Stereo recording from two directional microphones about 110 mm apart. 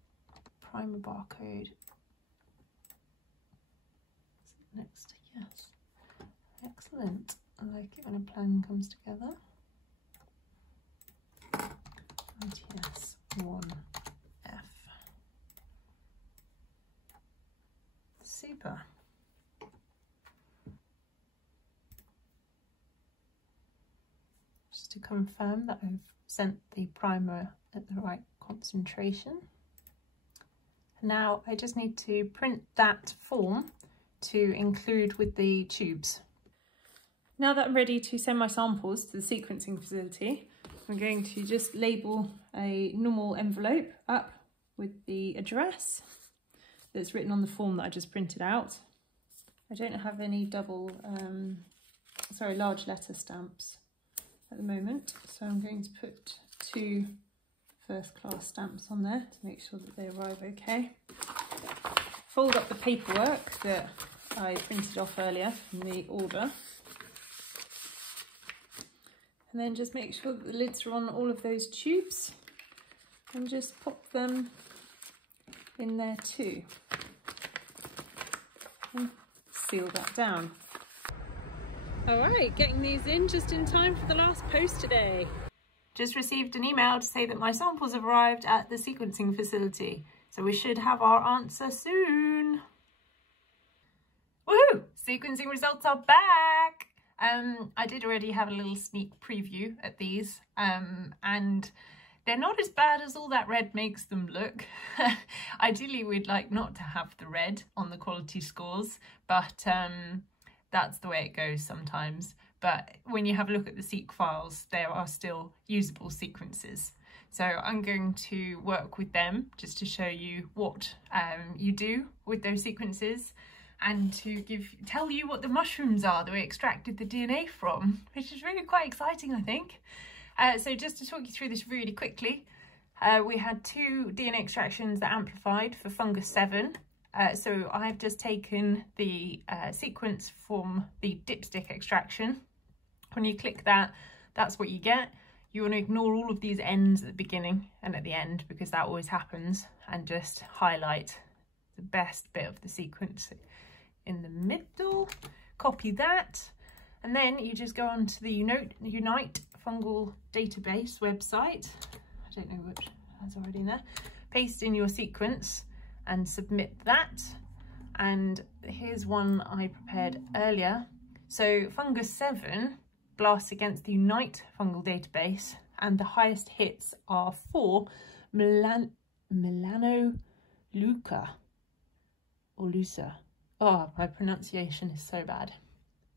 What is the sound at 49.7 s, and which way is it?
Speech, 50° right (ahead or behind).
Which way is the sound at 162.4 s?
40° left (ahead or behind).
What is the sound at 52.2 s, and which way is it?
Speech, 50° right (ahead or behind).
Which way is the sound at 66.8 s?
15° right (ahead or behind).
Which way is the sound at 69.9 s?
55° right (ahead or behind).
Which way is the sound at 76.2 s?
50° right (ahead or behind).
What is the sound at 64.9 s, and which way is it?
Speech, 50° right (ahead or behind).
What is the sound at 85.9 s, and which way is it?
A woman's voice, 20° left (ahead or behind).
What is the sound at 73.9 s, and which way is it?
Speech, 35° right (ahead or behind).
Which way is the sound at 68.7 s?
55° right (ahead or behind).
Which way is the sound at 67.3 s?
15° right (ahead or behind).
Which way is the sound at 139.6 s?
20° left (ahead or behind).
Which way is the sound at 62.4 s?
15° right (ahead or behind).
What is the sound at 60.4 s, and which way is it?
Speech, 65° right (ahead or behind).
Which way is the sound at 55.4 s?
60° right (ahead or behind).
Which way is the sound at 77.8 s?
15° right (ahead or behind).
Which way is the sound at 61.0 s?
15° right (ahead or behind).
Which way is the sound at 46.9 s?
50° right (ahead or behind).